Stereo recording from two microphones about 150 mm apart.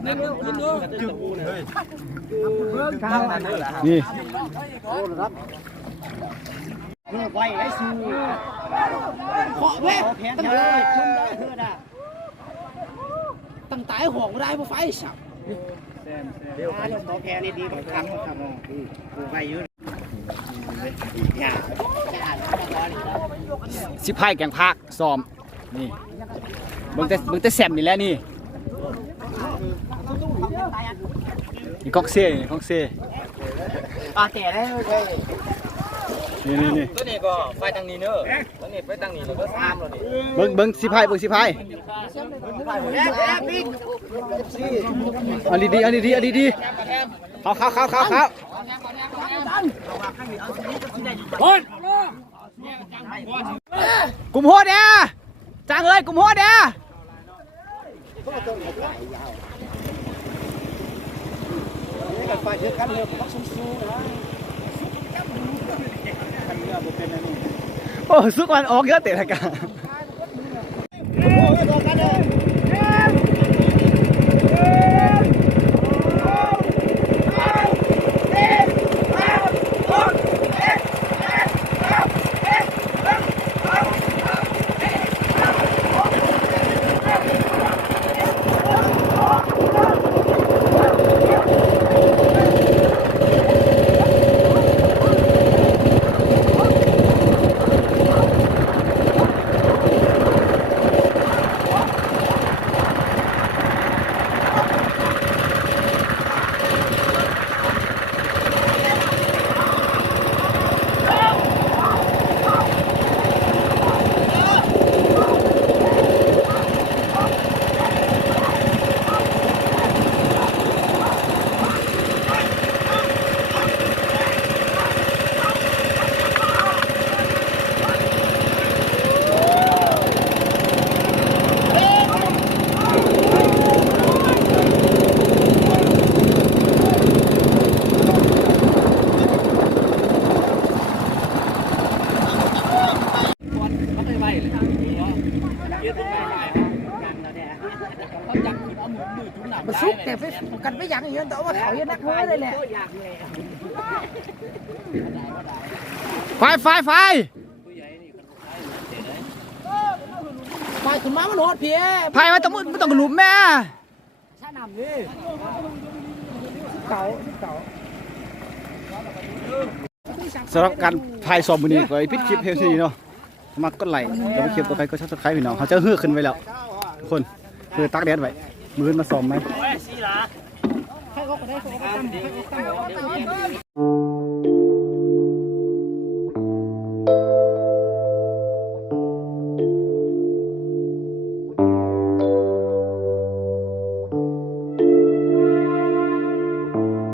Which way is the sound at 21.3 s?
75° left (ahead or behind).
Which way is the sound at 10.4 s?
80° right.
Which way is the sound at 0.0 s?
40° left (ahead or behind).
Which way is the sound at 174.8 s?
Centre (ahead or behind).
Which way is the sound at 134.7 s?
45° left (ahead or behind).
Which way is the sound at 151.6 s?
80° left.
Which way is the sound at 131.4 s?
45° left (ahead or behind).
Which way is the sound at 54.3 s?
5° right (ahead or behind).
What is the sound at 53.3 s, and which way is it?
Speech, 50° right (ahead or behind).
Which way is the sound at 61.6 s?
45° left (ahead or behind).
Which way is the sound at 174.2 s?
25° right (ahead or behind).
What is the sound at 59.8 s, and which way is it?
Boat, 50° left (ahead or behind).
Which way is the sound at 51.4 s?
60° right (ahead or behind).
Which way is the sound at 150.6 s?
20° left (ahead or behind).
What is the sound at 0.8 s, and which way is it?
Speech, 70° right (ahead or behind).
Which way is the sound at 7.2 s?
20° right (ahead or behind).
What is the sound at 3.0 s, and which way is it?
Speech, 10° right (ahead or behind).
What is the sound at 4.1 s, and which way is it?
Speech, 25° left (ahead or behind).